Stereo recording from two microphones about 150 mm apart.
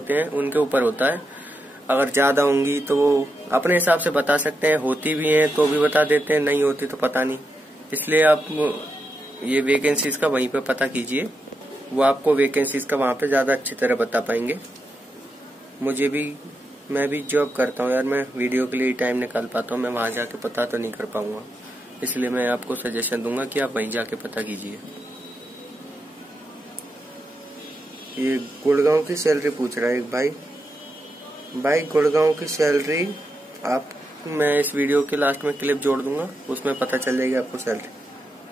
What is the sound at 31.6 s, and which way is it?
Speech, 15° right (ahead or behind).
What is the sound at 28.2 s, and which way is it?
Speech, 15° right (ahead or behind).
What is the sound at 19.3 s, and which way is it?
Speech, 10° right (ahead or behind).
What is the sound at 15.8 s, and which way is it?
Speech, 15° right (ahead or behind).